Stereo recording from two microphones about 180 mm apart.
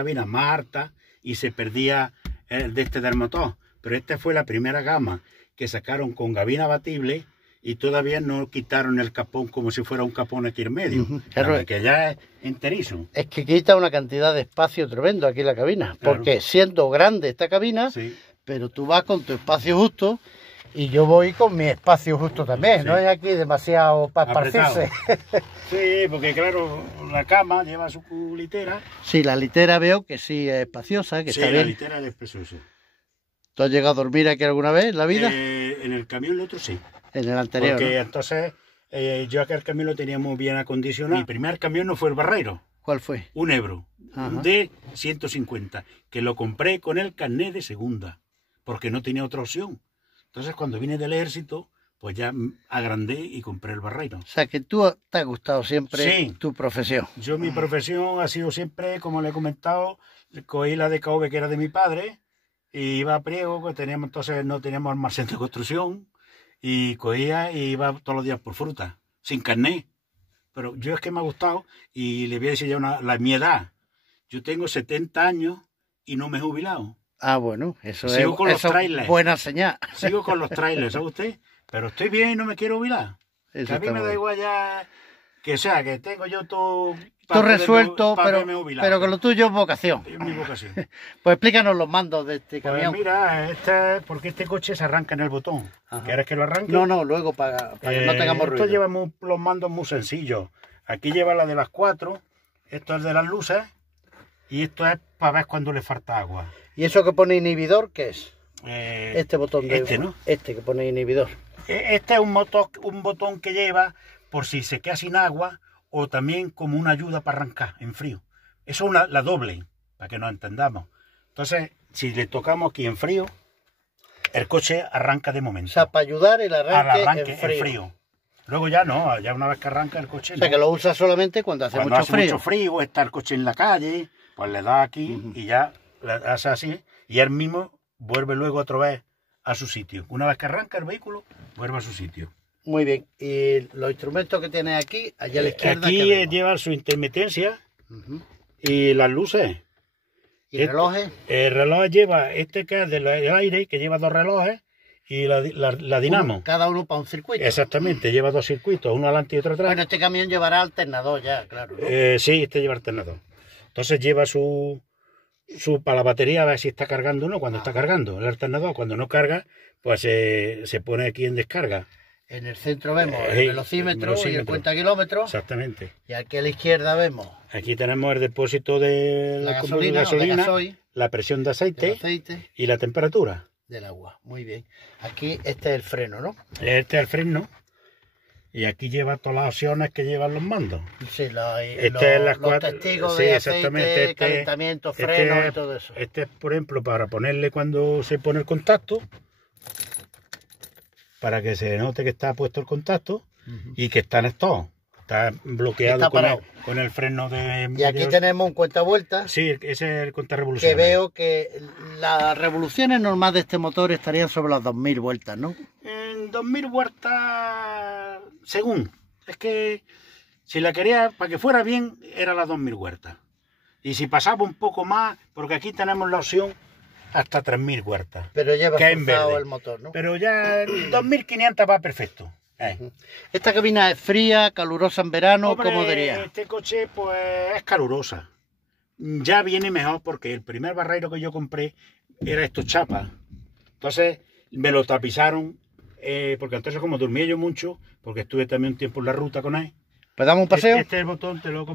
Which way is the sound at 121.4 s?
55° right (ahead or behind).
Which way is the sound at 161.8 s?
40° right (ahead or behind).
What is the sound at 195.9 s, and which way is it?
Speech, 65° right (ahead or behind).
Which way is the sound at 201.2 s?
20° right (ahead or behind).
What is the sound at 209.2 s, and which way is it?
Speech, 40° right (ahead or behind).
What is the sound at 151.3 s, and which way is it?
Speech, 40° right (ahead or behind).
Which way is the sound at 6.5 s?
10° left (ahead or behind).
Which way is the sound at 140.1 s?
50° right (ahead or behind).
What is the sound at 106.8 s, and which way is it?
Speech, 5° left (ahead or behind).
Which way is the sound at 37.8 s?
5° left (ahead or behind).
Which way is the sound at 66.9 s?
Centre (ahead or behind).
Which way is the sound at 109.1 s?
5° left (ahead or behind).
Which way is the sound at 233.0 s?
10° left (ahead or behind).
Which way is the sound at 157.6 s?
40° right (ahead or behind).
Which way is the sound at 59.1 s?
Centre (ahead or behind).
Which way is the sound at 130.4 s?
Centre (ahead or behind).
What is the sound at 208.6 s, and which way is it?
Speech, 15° left (ahead or behind).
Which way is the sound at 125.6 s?
10° left (ahead or behind).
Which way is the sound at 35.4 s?
40° left (ahead or behind).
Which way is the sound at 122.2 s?
35° right (ahead or behind).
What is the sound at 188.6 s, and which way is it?
Speech, 60° right (ahead or behind).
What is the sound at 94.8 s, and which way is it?
Speech, 40° right (ahead or behind).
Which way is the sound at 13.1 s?
Centre (ahead or behind).